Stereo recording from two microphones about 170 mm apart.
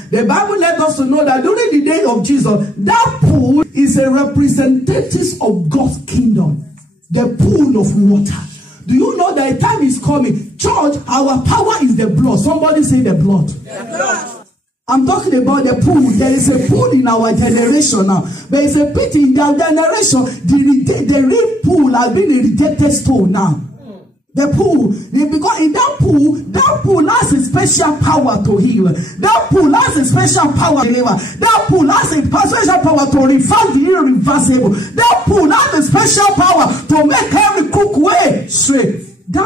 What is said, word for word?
The Bible let us to know that during the day of Jesus, that pool is a representative of God's kingdom. The pool of water. Do you know that a time is coming? Church, our power is the blood. Somebody say the blood. The blood. I'm talking about the pool. There is a pool in our generation now. There is a pit in their generation. The, the real pool has been a rejected stone now. The pool, because in that pool, that pool has a special power to heal. That pool has a special power to deliver. That pool has a special power to reverse the irreversible. That pool has a special power to make every crooked way straight.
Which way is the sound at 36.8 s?
20° left (ahead or behind).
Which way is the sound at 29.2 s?
20° left (ahead or behind).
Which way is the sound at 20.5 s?
25° left (ahead or behind).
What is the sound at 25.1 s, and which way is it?
Music, 20° left (ahead or behind).